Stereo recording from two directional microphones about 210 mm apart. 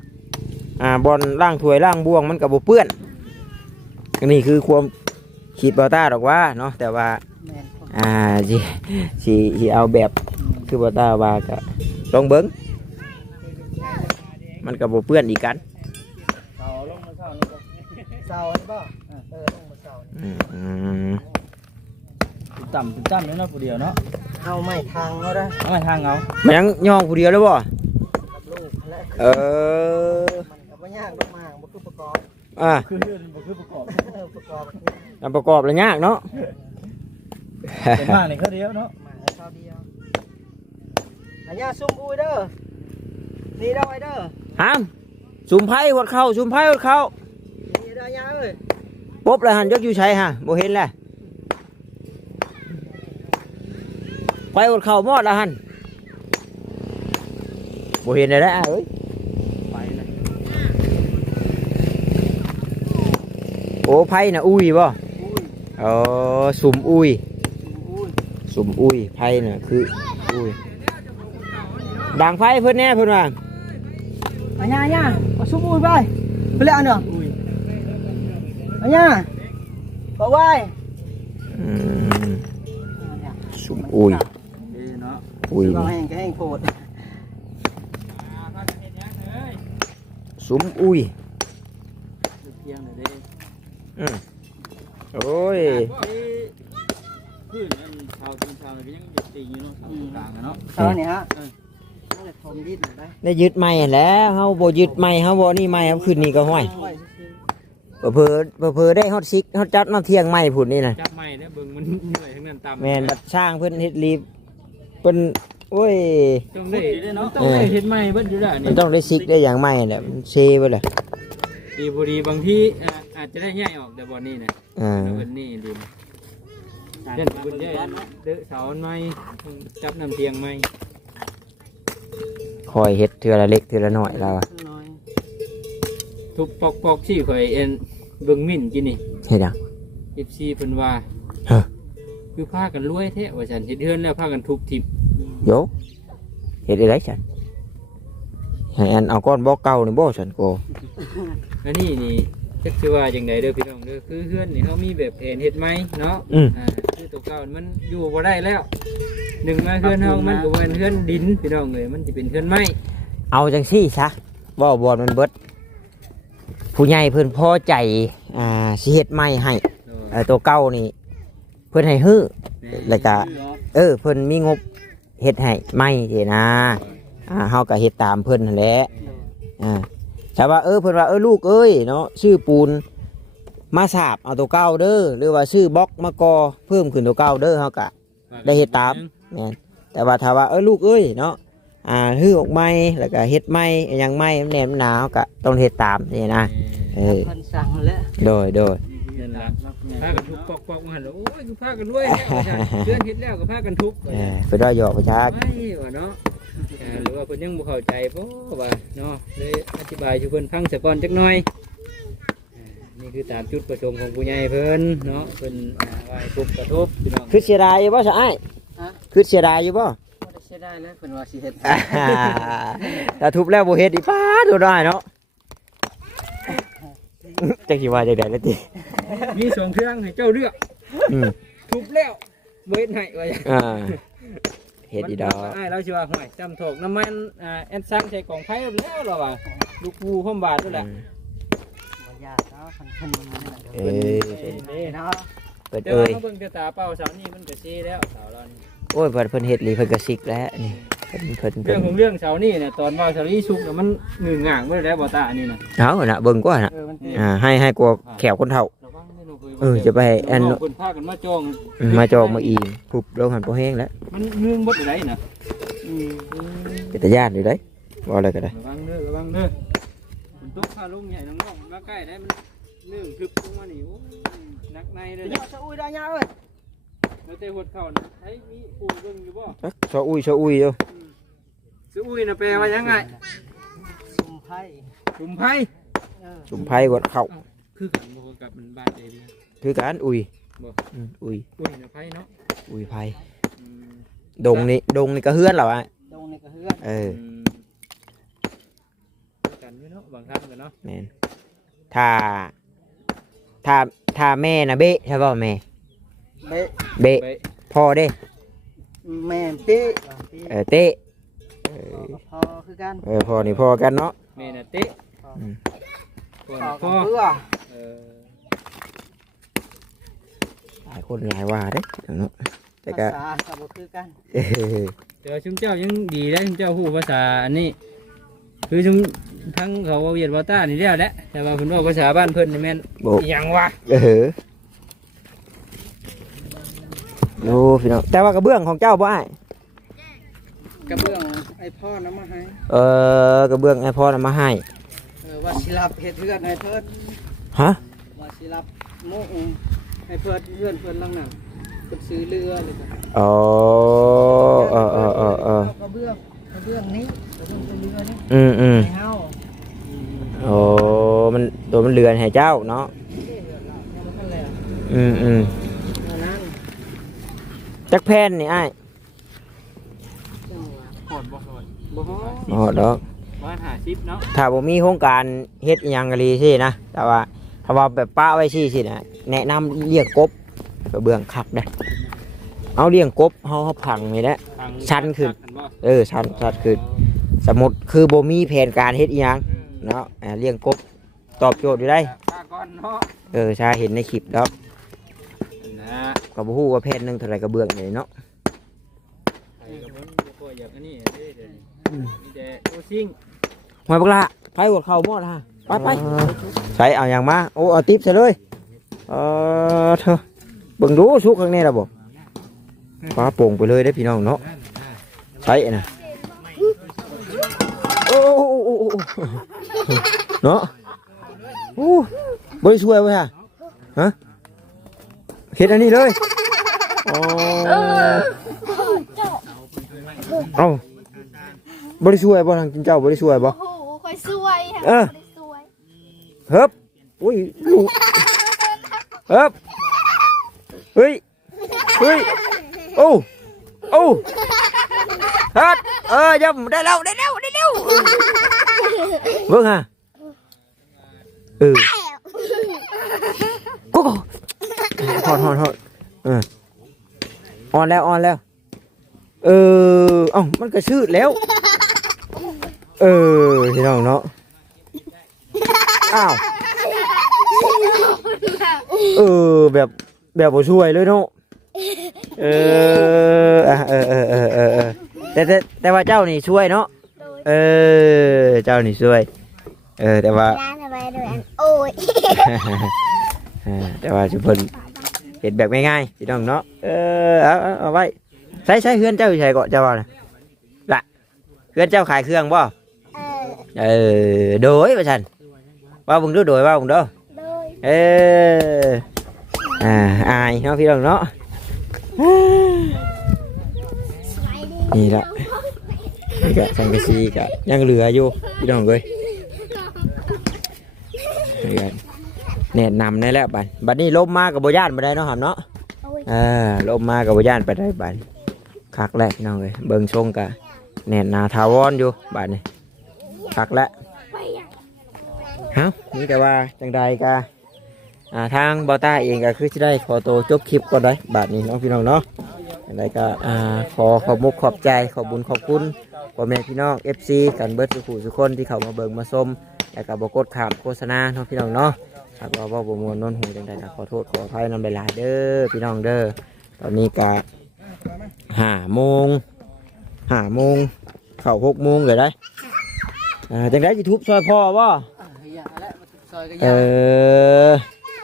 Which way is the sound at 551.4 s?
30° left (ahead or behind).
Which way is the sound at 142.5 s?
60° right (ahead or behind).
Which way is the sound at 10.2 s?
30° left (ahead or behind).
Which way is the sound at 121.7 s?
55° right (ahead or behind).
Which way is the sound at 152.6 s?
60° right (ahead or behind).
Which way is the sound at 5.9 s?
5° left (ahead or behind).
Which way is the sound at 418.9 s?
15° right (ahead or behind).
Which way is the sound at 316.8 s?
60° right (ahead or behind).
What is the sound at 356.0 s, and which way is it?
Boat, 45° left (ahead or behind).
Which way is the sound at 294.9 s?
Centre (ahead or behind).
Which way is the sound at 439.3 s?
5° left (ahead or behind).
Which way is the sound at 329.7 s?
50° right (ahead or behind).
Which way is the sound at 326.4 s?
55° right (ahead or behind).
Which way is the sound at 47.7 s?
50° left (ahead or behind).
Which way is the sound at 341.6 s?
55° left (ahead or behind).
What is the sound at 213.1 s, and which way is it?
Speech, 45° right (ahead or behind).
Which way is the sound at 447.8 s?
20° left (ahead or behind).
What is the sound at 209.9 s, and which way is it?
Speech, 45° right (ahead or behind).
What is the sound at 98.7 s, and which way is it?
Speech, 60° right (ahead or behind).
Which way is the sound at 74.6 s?
10° left (ahead or behind).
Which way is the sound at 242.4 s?
15° right (ahead or behind).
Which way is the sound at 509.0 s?
55° right (ahead or behind).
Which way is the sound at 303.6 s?
5° right (ahead or behind).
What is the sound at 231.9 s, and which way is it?
Speech, 45° right (ahead or behind).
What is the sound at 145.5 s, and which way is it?
Speech, 15° left (ahead or behind).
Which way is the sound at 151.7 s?
25° left (ahead or behind).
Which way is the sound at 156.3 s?
25° left (ahead or behind).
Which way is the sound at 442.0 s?
30° left (ahead or behind).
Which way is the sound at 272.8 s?
55° right (ahead or behind).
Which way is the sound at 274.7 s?
50° right (ahead or behind).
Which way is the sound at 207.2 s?
45° right (ahead or behind).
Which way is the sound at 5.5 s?
15° left (ahead or behind).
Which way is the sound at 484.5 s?
45° left (ahead or behind).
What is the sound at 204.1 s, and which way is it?
Speech, 20° left (ahead or behind).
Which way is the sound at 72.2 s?
30° right (ahead or behind).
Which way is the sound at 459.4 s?
10° right (ahead or behind).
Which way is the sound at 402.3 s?
60° right (ahead or behind).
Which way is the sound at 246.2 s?
45° right (ahead or behind).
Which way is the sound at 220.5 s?
25° right (ahead or behind).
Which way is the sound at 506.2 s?
35° right (ahead or behind).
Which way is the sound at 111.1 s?
60° right (ahead or behind).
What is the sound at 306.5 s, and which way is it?
Speech, 20° right (ahead or behind).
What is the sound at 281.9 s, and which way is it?
Speech, 50° right (ahead or behind).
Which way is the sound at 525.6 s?
45° left (ahead or behind).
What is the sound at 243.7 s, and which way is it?
Speech, 5° right (ahead or behind).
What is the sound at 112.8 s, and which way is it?
Speech, 20° left (ahead or behind).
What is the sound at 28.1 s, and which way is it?
Chop, 10° right (ahead or behind).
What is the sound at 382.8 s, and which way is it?
Speech, 10° left (ahead or behind).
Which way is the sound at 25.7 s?
50° right (ahead or behind).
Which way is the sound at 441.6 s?
25° left (ahead or behind).